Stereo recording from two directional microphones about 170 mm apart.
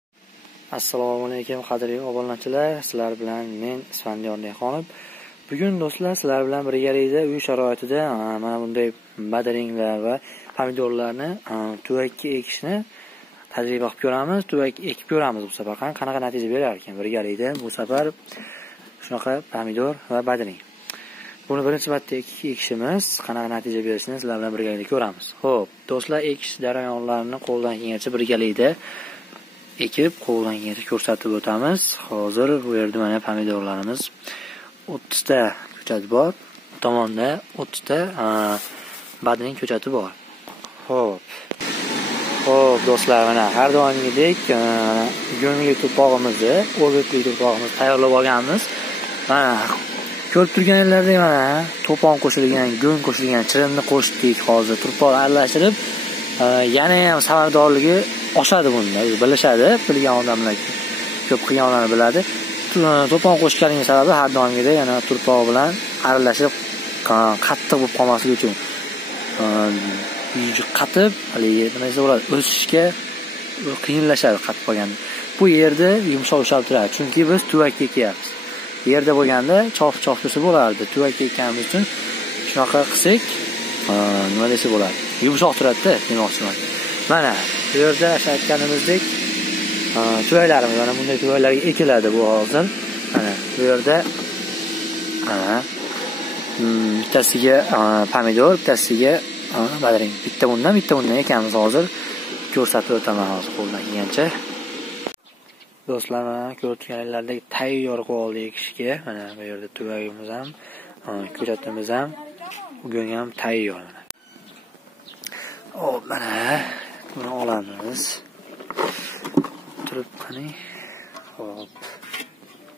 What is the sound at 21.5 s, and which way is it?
Speech, 5° left (ahead or behind).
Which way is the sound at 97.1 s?
30° left (ahead or behind).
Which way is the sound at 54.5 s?
5° left (ahead or behind).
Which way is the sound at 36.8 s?
Centre (ahead or behind).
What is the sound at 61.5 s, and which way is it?
Speech, 15° left (ahead or behind).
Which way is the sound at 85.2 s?
35° left (ahead or behind).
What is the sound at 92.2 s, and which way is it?
Speech, 5° right (ahead or behind).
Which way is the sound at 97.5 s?
5° left (ahead or behind).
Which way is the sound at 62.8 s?
20° left (ahead or behind).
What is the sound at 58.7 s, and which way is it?
Speech, 20° left (ahead or behind).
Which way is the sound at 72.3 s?
30° left (ahead or behind).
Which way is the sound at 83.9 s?
15° left (ahead or behind).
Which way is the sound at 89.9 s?
10° right (ahead or behind).